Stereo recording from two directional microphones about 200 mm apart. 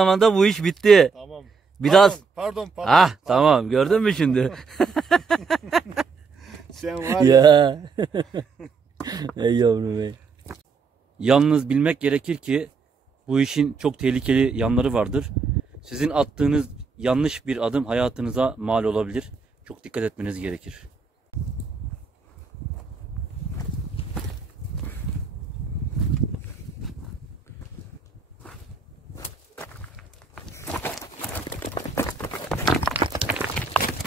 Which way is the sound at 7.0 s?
15° right (ahead or behind).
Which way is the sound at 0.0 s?
Centre (ahead or behind).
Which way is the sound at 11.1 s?
5° right (ahead or behind).